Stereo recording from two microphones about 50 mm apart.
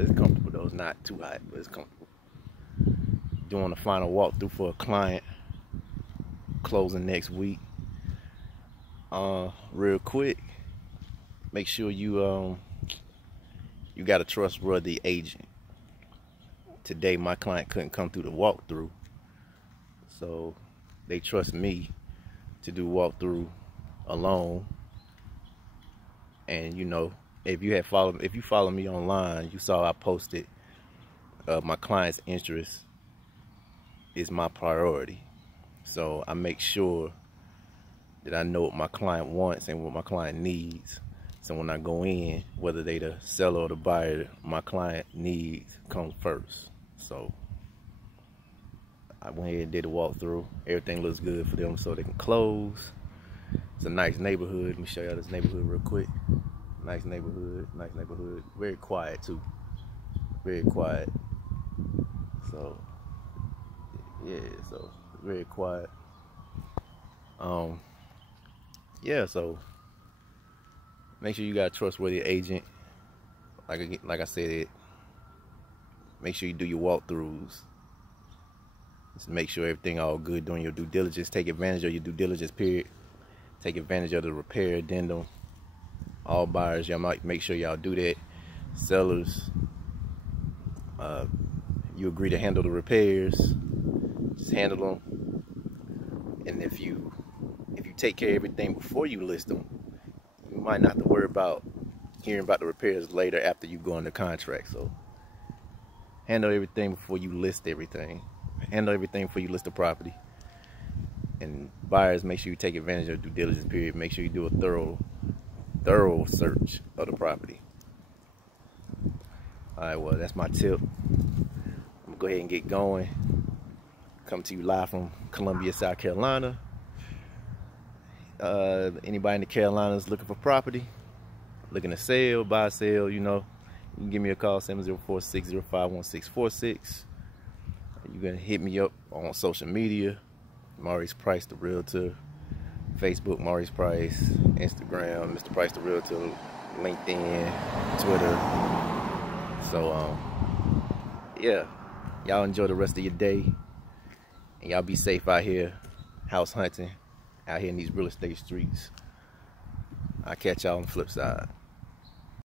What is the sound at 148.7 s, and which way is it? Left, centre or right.
Vehicle, left.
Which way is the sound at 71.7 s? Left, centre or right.
Right.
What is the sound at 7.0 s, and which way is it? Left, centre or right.
Speech, right.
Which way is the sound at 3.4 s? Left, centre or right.
Right.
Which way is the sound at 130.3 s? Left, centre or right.
Centre.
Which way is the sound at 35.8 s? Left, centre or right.
Right.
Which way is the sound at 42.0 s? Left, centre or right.
Right.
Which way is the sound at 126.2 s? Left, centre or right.
Centre.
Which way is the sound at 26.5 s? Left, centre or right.
Right.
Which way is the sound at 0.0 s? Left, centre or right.
Right.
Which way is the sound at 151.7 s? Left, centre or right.
Centre.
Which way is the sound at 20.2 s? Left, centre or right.
Centre.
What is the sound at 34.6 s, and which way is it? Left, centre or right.
Speech, centre.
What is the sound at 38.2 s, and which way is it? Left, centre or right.
Speech, right.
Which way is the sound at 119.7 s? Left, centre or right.
Right.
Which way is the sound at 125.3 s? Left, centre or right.
Right.